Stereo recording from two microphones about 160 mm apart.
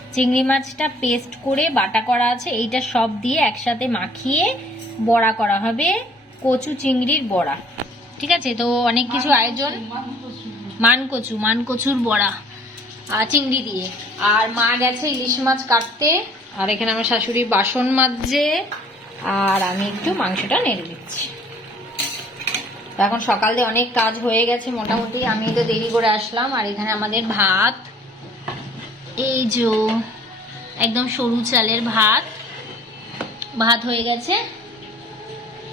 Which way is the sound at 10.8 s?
10° right (ahead or behind).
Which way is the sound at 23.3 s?
5° left (ahead or behind).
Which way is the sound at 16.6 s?
5° right (ahead or behind).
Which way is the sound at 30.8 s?
15° right (ahead or behind).